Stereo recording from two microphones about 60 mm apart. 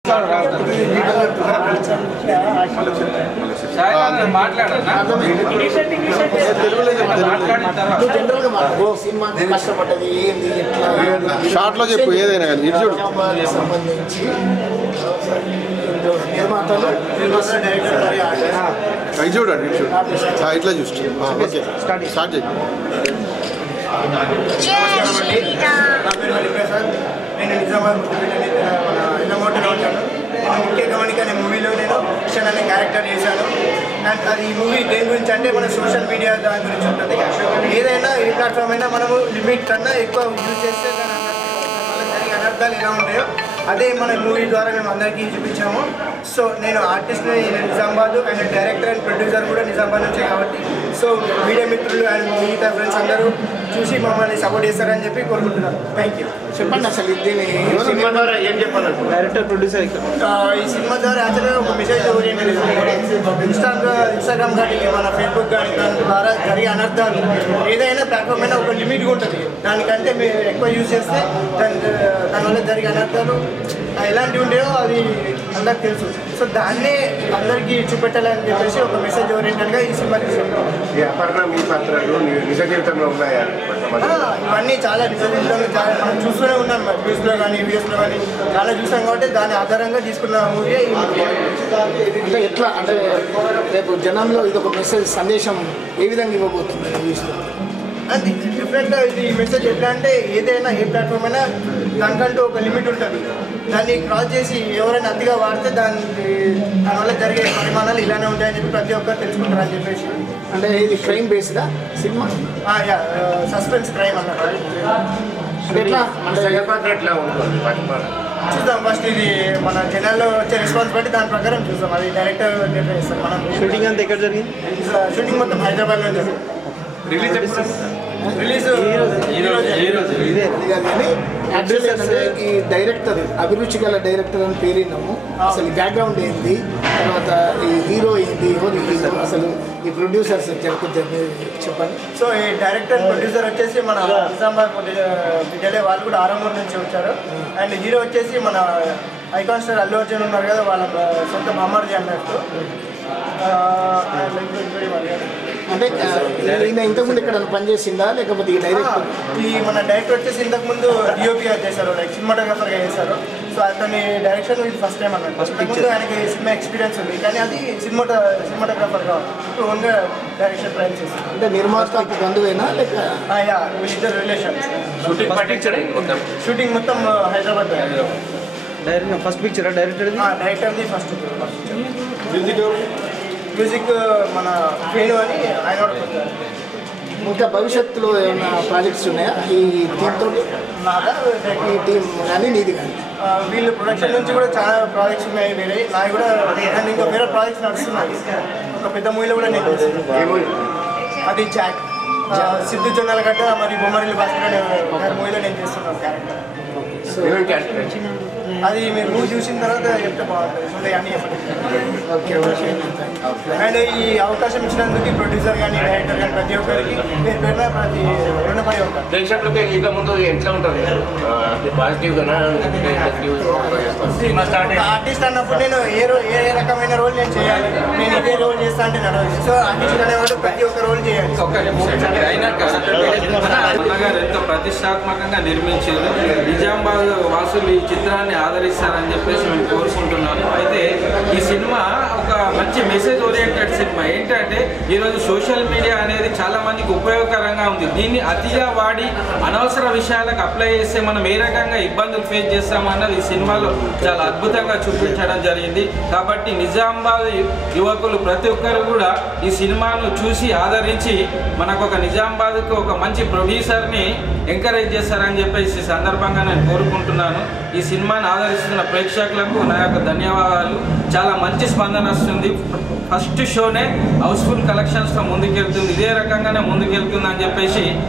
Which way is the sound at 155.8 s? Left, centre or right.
Centre.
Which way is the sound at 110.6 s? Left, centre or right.
Right.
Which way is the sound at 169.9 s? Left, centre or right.
Centre.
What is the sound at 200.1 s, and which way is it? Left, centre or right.
A man's voice, centre.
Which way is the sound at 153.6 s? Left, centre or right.
Centre.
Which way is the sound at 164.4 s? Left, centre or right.
Centre.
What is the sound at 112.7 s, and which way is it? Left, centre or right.
A man's voice, centre.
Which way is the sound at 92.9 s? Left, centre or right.
Right.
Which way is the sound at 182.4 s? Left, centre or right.
Centre.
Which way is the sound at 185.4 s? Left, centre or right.
Centre.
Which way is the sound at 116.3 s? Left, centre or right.
Right.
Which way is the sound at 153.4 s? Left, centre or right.
Centre.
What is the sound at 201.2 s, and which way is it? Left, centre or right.
A man's voice, centre.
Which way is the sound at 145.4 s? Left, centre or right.
Centre.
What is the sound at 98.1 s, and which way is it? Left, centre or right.
Speech, centre.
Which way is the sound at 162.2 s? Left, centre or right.
Centre.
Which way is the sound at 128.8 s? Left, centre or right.
Centre.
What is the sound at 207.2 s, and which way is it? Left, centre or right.
A man's voice, right.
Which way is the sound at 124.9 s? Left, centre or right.
Centre.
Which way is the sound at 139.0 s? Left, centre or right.
Centre.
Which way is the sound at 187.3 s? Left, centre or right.
Right.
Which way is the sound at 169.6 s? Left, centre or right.
Centre.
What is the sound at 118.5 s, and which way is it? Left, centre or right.
Speech, centre.